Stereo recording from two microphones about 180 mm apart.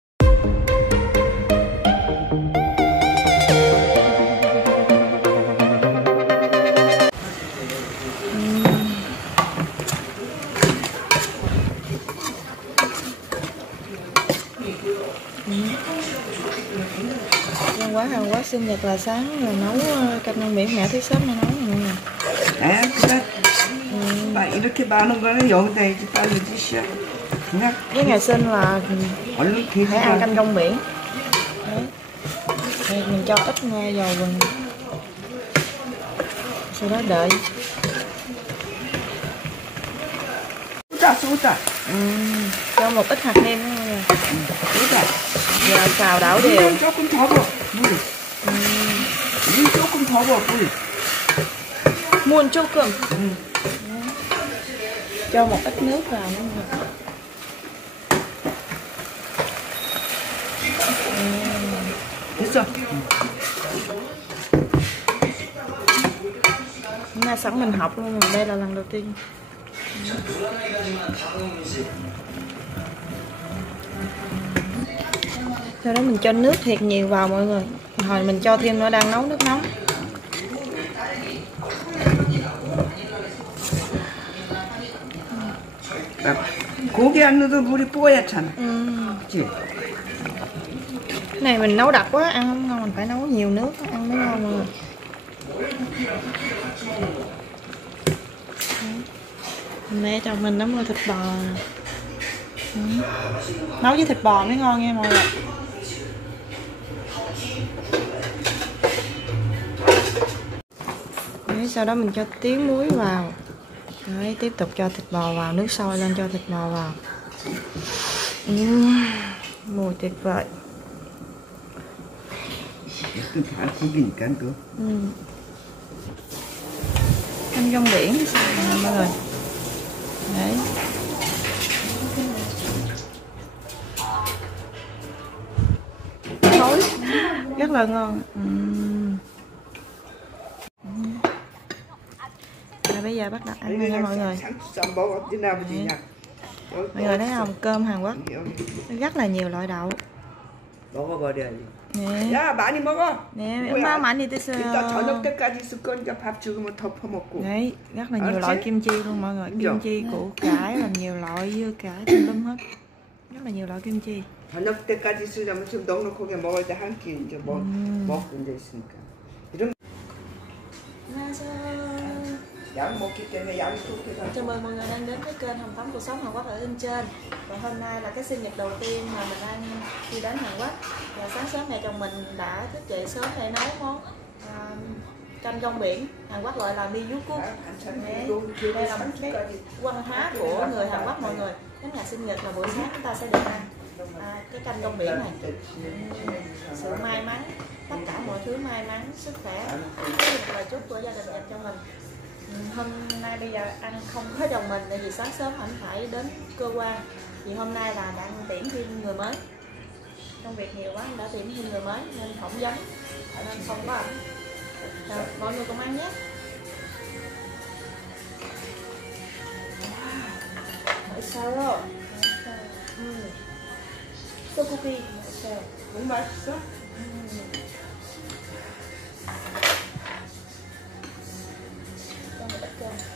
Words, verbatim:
Quán Hàn Quốc sinh nhật là sáng là nấu canh rong biển mẹ thấy sớm mà nấu nè. 에, 그래. 음. 막 이렇게 많은 거는 여기다 이제 따르지 시작. 그냥. Với ngày sinh là phải ăn canh rong biển. Đấy. Đây, mình cho ít dầu vừng. Sau đó đợi. Sốt sốt à. Ừ. Cho một ít hạt nêm nữa. Sốt à. Giờ xào đảo đều. 조금 더 넣어. 물. 음. 물 조금 더 넣어. 물. Muôn 조금. Ừ. Cho một ít nước vào nữa. Ừ. 됐어. Hôm nay sẵn mình học luôn, đây là lần đầu tiên. Sau đó mình cho nước thiệt nhiều vào mọi người. Hồi mình cho thêm nữa, đang nấu nước nóng. 고기 안 넣어도 물이 뽀얗잖아. Ừ. Cái này mình nấu đặc quá, ăn không ngon, mình phải nấu nhiều nước ăn mới ngon mọi người. Mẹ chồng mình nấu thịt bò. Ừ. Nấu với thịt bò mới ngon nha mọi người. Đấy, sau đó mình cho tí muối vào. Đấy, tiếp tục cho thịt bò vào, nước sôi lên cho thịt bò vào. uhm, Mùi tuyệt vời. uhm. Canh rong biển mọi người. Đấy. Thối rất là ngon. uhm. Bây giờ bắt đầu ăn nha mọi người. Đấy. Mọi người thấy không, cơm Hàn Quốc rất là nhiều loại đậu. 네. 야, 많이 먹어. 네, 엄마 많이 드세요. 이따 저녁 때까지 있을 거니까 밥 조금만 더 퍼먹고. Đấy, rất là nhiều loại kim chi luôn mọi người. Kim chi, củ cải, là nhiều loại dưa cải, tùm lum hết. Rất là nhiều loại kim chi. 저녁 때까지 있으려면 지금 넉넉하게 먹을 때 한 끼 이제 먹 먹고 이제 있으니까. 이런. Chào mừng mọi người đang đến với kênh Hồng Tắm Cuộc Sống Hàn Quốc ở bên trên. Và hôm nay là cái sinh nhật đầu tiên mà mình đang đi đến Hàn Quốc. Và sáng sớm mẹ chồng mình đã thức dậy sớm để nấu món uh, canh rong biển, Hàn Quốc gọi là miryukuk. Đây là một cái văn hóa của người Hàn Quốc mọi người. Đến ngày sinh nhật là buổi sáng chúng ta sẽ được ăn à, cái canh rong biển này. Sự may mắn, tất cả mọi thứ may mắn, sức khỏe, cái lời chúc của gia đình dành cho mình. Hôm nay bây giờ ăn không có chồng mình, tại vì sáng sớm anh phải đến cơ quan. Vì hôm nay là đang tuyển thêm người mới, công việc nhiều quá, đã tuyển thêm người mới nên không giống, nên không có ảnh. Rồi, mọi người cùng ăn nhé. Hỏi sao rồi? Tô cookie, cũng 맛있어?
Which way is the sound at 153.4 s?
5° left (ahead or behind).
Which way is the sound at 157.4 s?
5° right (ahead or behind).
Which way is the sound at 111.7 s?
Centre (ahead or behind).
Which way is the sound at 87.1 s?
30° left (ahead or behind).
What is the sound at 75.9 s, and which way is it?
Speech, centre (ahead or behind).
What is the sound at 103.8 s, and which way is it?
Speech, centre (ahead or behind).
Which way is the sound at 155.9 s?
15° left (ahead or behind).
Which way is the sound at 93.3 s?
20° left (ahead or behind).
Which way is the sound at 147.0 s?
10° right (ahead or behind).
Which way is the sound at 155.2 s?
30° left (ahead or behind).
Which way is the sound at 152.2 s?
35° left (ahead or behind).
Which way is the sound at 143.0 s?
10° right (ahead or behind).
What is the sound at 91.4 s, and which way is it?
Speech, centre (ahead or behind).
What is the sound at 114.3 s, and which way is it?
Speech, 5° left (ahead or behind).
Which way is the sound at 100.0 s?
5° left (ahead or behind).